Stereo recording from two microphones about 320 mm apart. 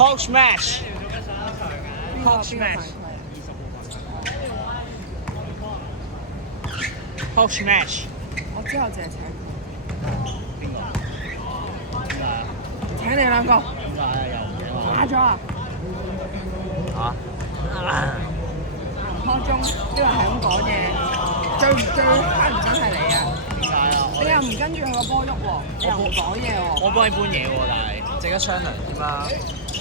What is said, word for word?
Pork smash. Pork smash. Pork smash. 我知道這係請邊個？點解啊？請你兩個。點解啊？又唔請我？打咗啊！嚇？開鐘，因為係咁講嘢，最最慳唔真係你啊！點解啊？你又唔跟住佢個波喐喎，你又唔講嘢喎。我幫你搬嘢喎，但係值得商量添啦。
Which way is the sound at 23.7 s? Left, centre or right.
Right.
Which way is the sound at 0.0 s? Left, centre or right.
Centre.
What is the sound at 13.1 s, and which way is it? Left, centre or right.
Speech, right.